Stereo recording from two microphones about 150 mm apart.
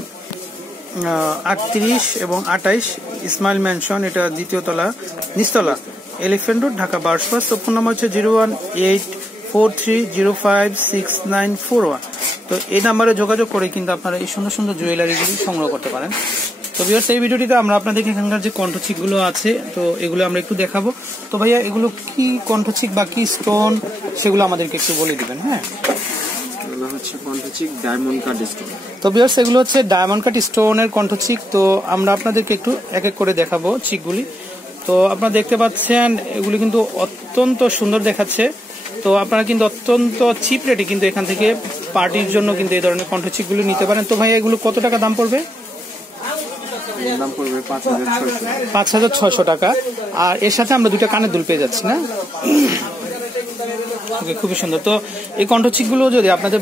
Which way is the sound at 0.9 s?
5° right (ahead or behind).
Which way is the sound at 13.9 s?
5° left (ahead or behind).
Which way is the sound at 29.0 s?
30° right (ahead or behind).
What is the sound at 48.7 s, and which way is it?
Speech, 25° right (ahead or behind).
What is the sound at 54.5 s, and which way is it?
Speech, 5° right (ahead or behind).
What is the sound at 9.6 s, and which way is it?
Speech, 10° right (ahead or behind).